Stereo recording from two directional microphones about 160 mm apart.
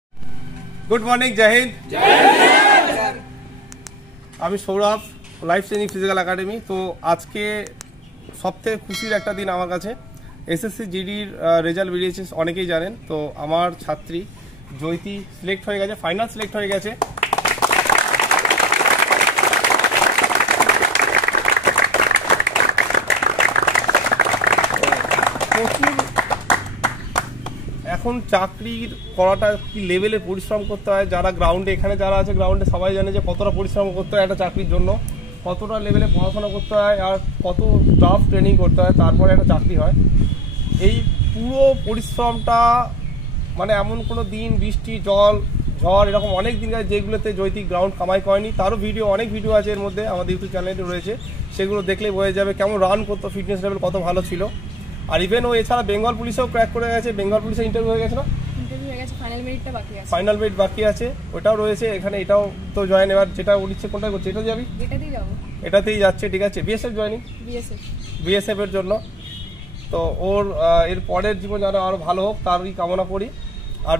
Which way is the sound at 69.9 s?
5° left (ahead or behind).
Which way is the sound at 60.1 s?
5° left (ahead or behind).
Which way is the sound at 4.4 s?
Centre (ahead or behind).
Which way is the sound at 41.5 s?
Centre (ahead or behind).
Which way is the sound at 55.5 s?
10° left (ahead or behind).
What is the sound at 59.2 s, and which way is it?
Speech, 20° right (ahead or behind).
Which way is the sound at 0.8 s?
5° left (ahead or behind).